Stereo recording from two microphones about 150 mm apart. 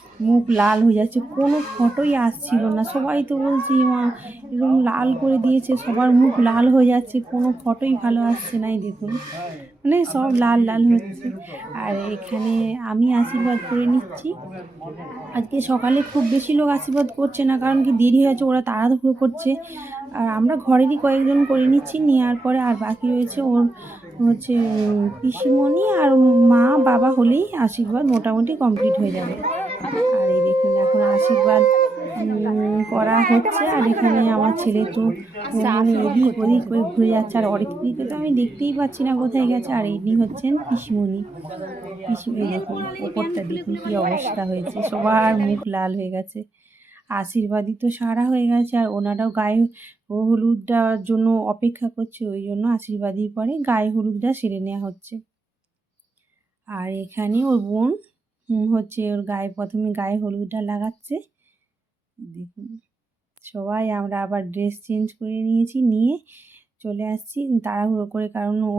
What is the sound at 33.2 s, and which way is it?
Speech, 55° right (ahead or behind).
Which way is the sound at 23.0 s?
10° right (ahead or behind).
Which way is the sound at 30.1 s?
15° right (ahead or behind).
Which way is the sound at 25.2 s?
10° right (ahead or behind).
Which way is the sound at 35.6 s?
15° right (ahead or behind).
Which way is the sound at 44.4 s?
15° right (ahead or behind).